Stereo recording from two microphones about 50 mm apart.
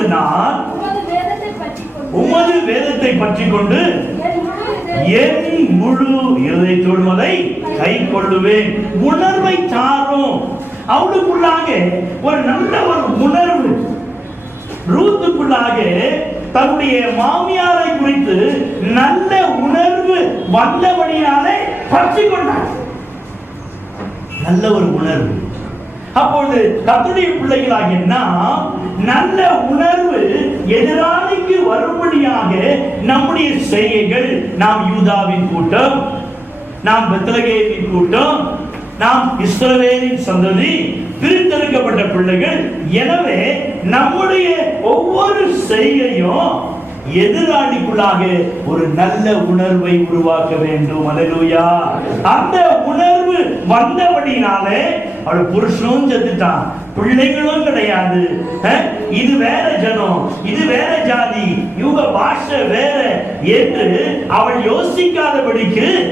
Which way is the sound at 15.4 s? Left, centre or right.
Centre.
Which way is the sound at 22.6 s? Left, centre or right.
Right.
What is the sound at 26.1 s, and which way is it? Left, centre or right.
A man's voice, centre.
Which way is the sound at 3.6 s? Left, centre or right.
Centre.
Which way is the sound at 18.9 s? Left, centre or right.
Centre.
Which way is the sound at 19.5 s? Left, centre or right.
Centre.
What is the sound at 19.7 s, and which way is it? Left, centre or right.
A man's voice, centre.